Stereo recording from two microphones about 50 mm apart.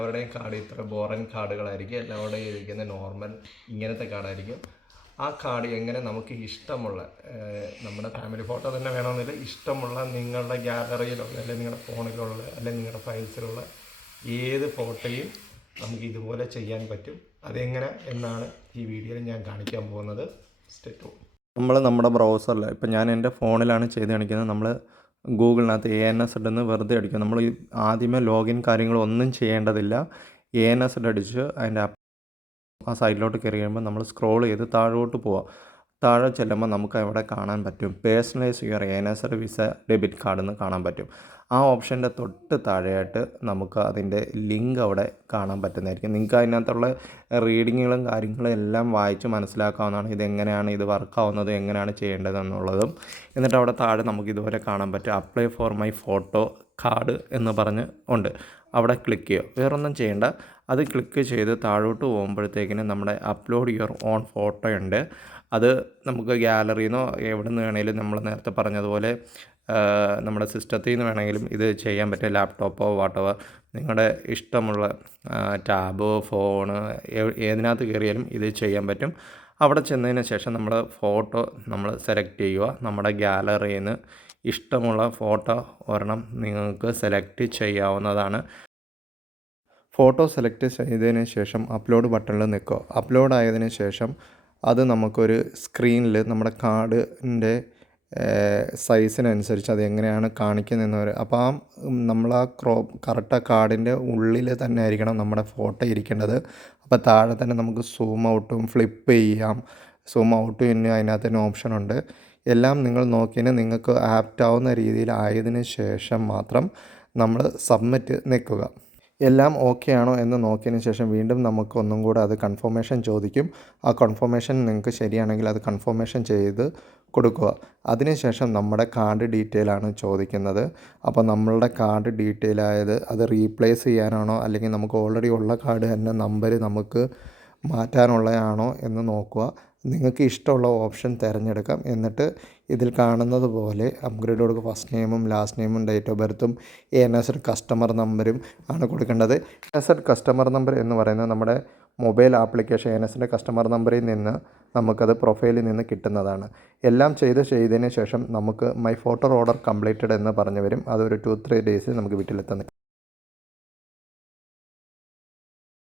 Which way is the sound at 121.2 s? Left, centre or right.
Centre.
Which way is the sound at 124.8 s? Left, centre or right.
Centre.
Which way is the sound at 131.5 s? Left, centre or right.
Right.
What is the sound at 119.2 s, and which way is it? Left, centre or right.
Speech, right.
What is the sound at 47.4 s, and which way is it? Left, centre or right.
Speech, right.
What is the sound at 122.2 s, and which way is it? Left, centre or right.
Speech, centre.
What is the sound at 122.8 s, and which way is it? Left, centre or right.
Speech, centre.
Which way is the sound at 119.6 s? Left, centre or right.
Centre.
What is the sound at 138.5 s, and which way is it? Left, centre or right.
Speech, centre.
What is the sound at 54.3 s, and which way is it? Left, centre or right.
Speech, right.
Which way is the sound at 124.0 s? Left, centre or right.
Centre.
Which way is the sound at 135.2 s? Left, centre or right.
Centre.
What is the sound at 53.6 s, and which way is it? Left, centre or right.
Speech, right.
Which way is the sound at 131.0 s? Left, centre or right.
Centre.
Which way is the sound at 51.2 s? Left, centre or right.
Right.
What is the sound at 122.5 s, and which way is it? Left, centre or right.
Speech, centre.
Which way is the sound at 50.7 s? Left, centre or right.
Right.